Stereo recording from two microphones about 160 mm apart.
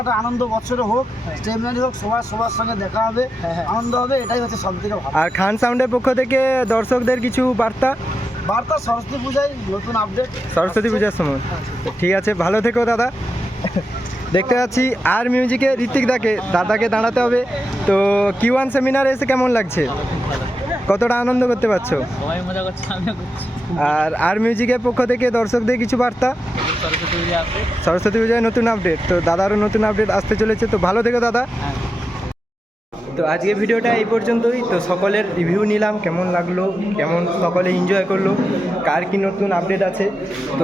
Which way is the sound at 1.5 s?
20° left (ahead or behind).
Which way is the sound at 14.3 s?
20° left (ahead or behind).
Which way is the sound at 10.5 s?
15° left (ahead or behind).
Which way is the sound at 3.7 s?
20° left (ahead or behind).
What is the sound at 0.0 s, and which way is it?
Speech, 20° left (ahead or behind).